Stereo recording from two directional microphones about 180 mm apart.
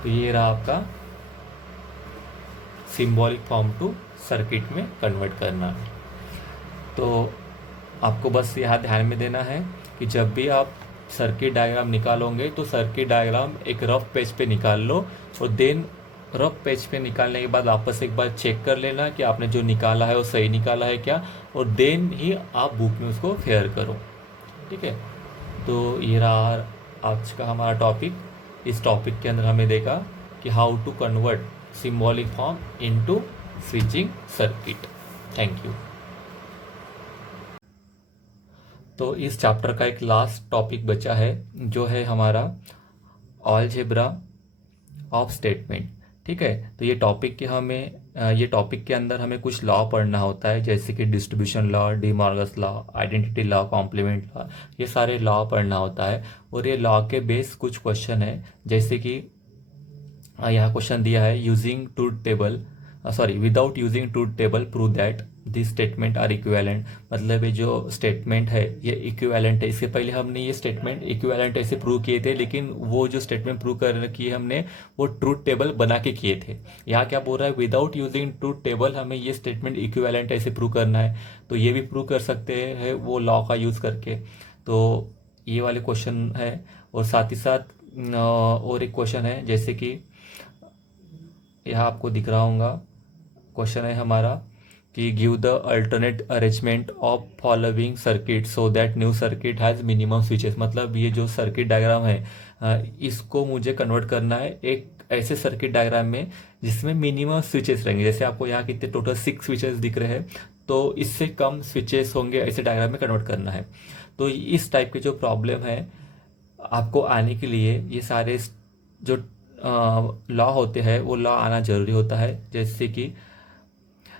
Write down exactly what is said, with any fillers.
तो ये रहा आपका सिंबॉलिक फॉर्म टू सर्किट में कन्वर्ट करना। तो आपको बस यहाँ ध्यान में देना है कि जब भी आप सर्किट डायग्राम निकालोगे तो सर्किट डायग्राम एक रफ पेज पे निकाल लो और देन रफ पेज पे निकालने के बाद वापस एक बार चेक कर लेना कि आपने जो निकाला है वो सही निकाला है क्या, और देन ही आप बुक में उसको फेयर करो। ठीक है, तो ये रहा आज का हमारा टॉपिक। इस टॉपिक के अंदर हमें देखा कि how to convert symbolic form into switching circuit. Thank you. तो इस चैप्टर का एक लास्ट टॉपिक बचा है जो है हमारा अलजेब्रा ऑफ स्टेटमेंट। ठीक है, तो ये टॉपिक के हमें ये टॉपिक के अंदर हमें कुछ लॉ पढ़ना होता है, जैसे कि distribution law, D Morgan's law, identity law, complement law, ये सारे लॉ पढ़ना होता है। और ये लॉ के बेस कुछ क्वेश्चन है, जैसे कि यहाँ क्वेश्चन दिया है using truth table sorry without using truth table prove that this statement are equivalent. मतलब ये जो स्टेटमेंट है ये इक्विवेलेंट है। इससे पहले हमने ये स्टेटमेंट इक्विवेलेंट ऐसे प्रूव किए थे, लेकिन वो जो स्टेटमेंट प्रूव कर किए हमने वो ट्रूथ टेबल बना के किए थे। यहाँ क्या बोल रहा है, विदाउट यूजिंग ट्रूथ टेबल हमें ये स्टेटमेंट इक्विवेलेंट ऐसे प्रूव करना है। तो ये भी प्रूव कर सकते हैं वो लॉ का यूज़ करके। तो ये वाले क्वेश्चन है, और साथ ही साथ और एक क्वेश्चन है, जैसे कि यहाँ आपको दिख रहा होगा क्वेश्चन है हमारा कि give the alternate arrangement of following circuit so that new circuit has minimum switches. मतलब ये जो सर्किट डायग्राम है इसको मुझे कन्वर्ट करना है एक ऐसे सर्किट डायग्राम में जिसमें मिनिमम स्विचेस रहेंगे। जैसे आपको यहाँ कितने टोटल सिक्स स्विचेस दिख रहे हैं, तो इससे कम स्विचेस होंगे ऐसे डायग्राम में कन्वर्ट करना है। तो इस टाइप के जो प्रॉब्लम है आपको आने के लिए ये सारे जो लॉ होते हैं वो लॉ आना जरूरी होता है। जैसे कि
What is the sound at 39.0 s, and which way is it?
Speech, 40° left (ahead or behind).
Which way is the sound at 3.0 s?
40° left (ahead or behind).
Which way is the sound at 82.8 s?
35° left (ahead or behind).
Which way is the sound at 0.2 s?
45° left (ahead or behind).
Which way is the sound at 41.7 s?
40° left (ahead or behind).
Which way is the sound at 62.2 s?
45° left (ahead or behind).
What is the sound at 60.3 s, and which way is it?
Speech, 40° left (ahead or behind).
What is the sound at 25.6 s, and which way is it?
Speech, 45° left (ahead or behind).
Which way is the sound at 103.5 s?
45° left (ahead or behind).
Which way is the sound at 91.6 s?
40° left (ahead or behind).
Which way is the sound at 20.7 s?
35° left (ahead or behind).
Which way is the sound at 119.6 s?
45° left (ahead or behind).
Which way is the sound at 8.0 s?
50° left (ahead or behind).